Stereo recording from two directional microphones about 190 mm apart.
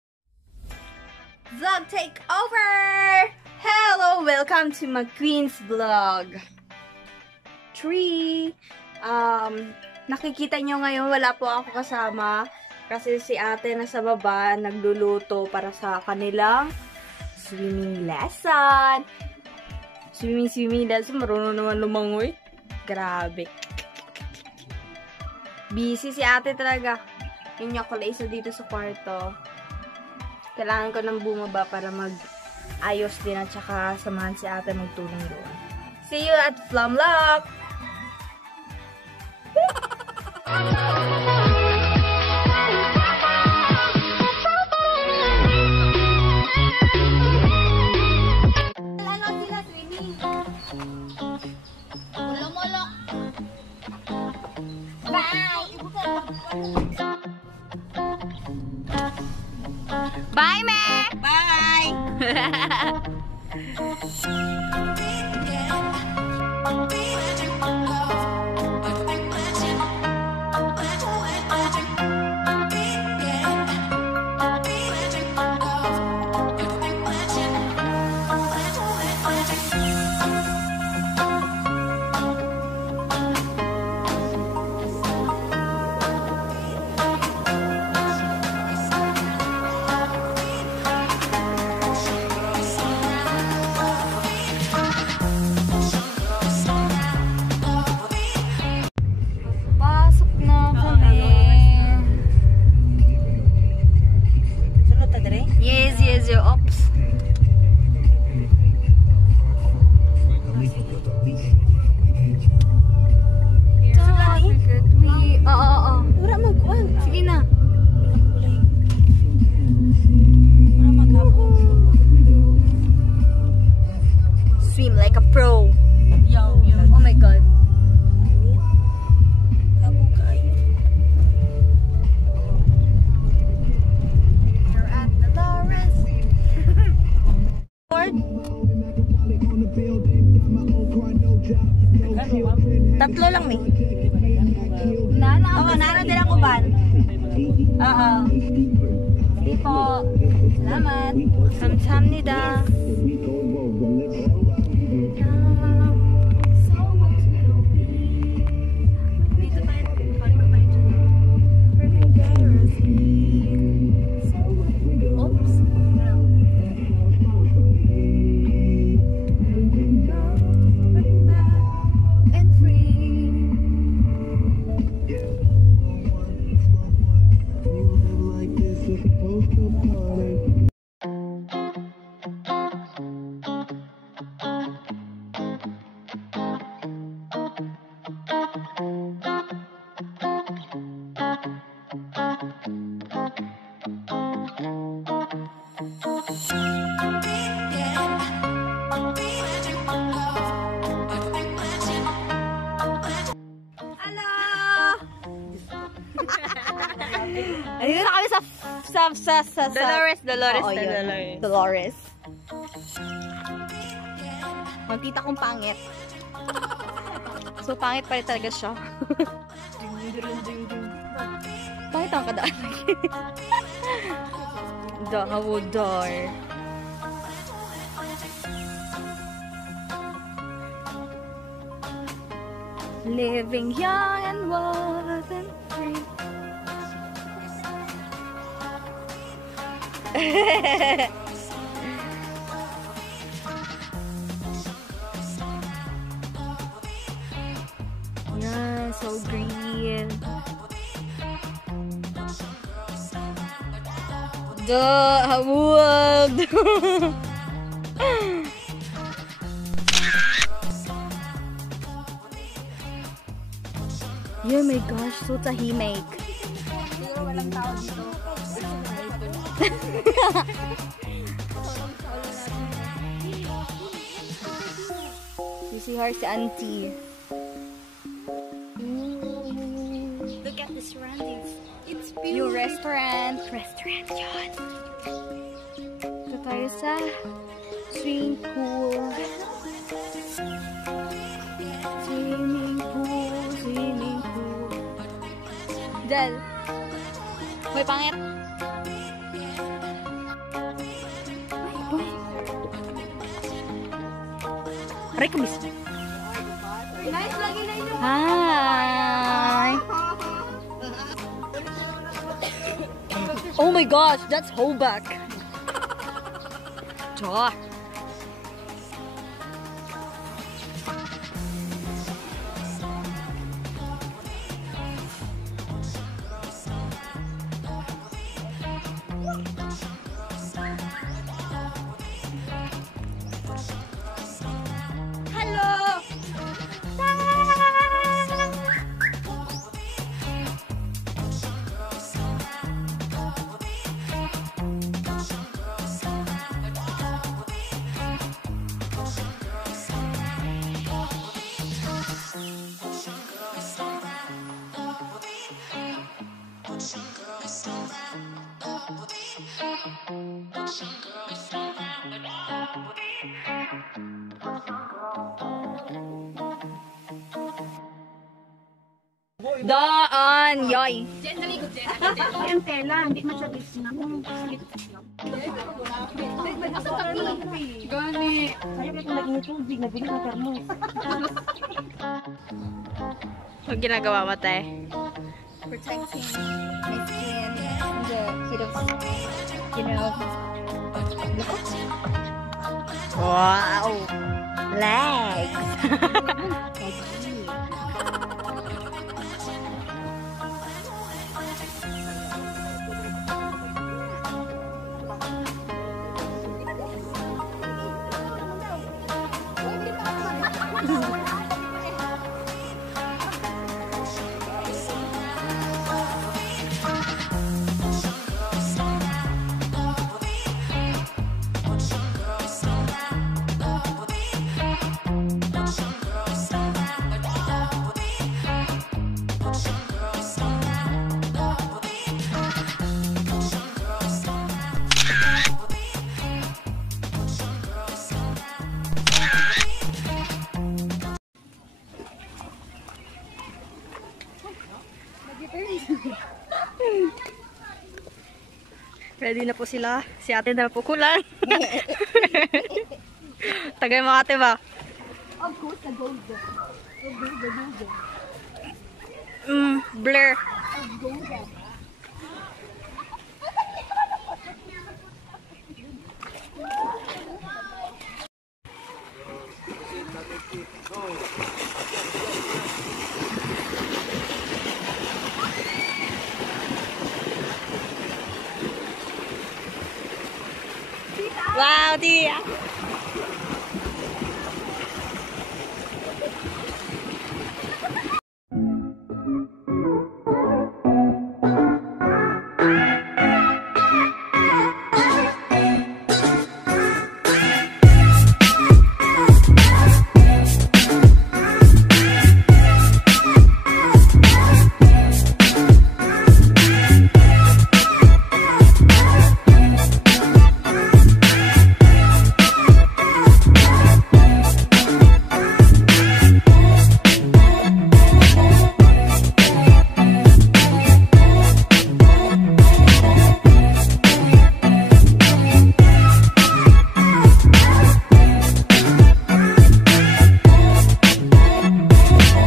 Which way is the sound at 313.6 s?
25° left (ahead or behind).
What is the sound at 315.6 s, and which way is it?
Music, centre (ahead or behind).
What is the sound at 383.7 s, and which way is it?
Speech, 5° left (ahead or behind).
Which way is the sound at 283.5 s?
5° right (ahead or behind).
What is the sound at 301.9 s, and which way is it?
Music, centre (ahead or behind).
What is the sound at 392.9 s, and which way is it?
Music, centre (ahead or behind).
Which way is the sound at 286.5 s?
10° left (ahead or behind).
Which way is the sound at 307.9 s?
5° left (ahead or behind).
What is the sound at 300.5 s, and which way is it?
Music, centre (ahead or behind).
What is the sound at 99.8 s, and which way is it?
Vehicle, 15° left (ahead or behind).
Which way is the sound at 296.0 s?
20° right (ahead or behind).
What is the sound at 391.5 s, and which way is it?
Speech, centre (ahead or behind).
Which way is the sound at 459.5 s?
Centre (ahead or behind).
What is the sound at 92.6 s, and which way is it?
Music, centre (ahead or behind).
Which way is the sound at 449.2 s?
Centre (ahead or behind).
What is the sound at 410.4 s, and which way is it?
Music, 10° right (ahead or behind).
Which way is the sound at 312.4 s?
30° left (ahead or behind).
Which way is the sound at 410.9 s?
Centre (ahead or behind).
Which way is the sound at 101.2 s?
25° left (ahead or behind).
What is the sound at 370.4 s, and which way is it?
Speech, 5° left (ahead or behind).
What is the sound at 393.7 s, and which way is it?
Music, centre (ahead or behind).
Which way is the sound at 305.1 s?
5° left (ahead or behind).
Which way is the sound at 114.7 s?
15° left (ahead or behind).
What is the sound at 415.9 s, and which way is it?
Music, centre (ahead or behind).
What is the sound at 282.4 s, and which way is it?
Speech, 15° right (ahead or behind).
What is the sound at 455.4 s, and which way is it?
Speech, 15° left (ahead or behind).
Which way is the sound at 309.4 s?
15° left (ahead or behind).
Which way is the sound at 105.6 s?
5° left (ahead or behind).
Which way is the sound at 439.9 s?
Centre (ahead or behind).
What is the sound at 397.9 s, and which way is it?
Music, centre (ahead or behind).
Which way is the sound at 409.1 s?
Centre (ahead or behind).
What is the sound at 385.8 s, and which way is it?
Music, centre (ahead or behind).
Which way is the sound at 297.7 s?
20° right (ahead or behind).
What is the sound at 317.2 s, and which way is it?
Speech, centre (ahead or behind).